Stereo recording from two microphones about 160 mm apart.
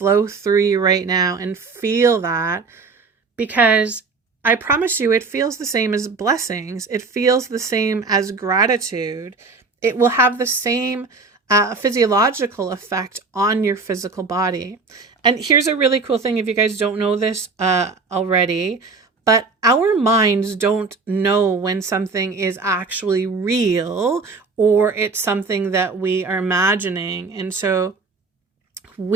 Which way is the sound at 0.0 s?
15° right (ahead or behind).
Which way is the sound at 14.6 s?
20° right (ahead or behind).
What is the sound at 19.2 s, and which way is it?
Speech, 20° right (ahead or behind).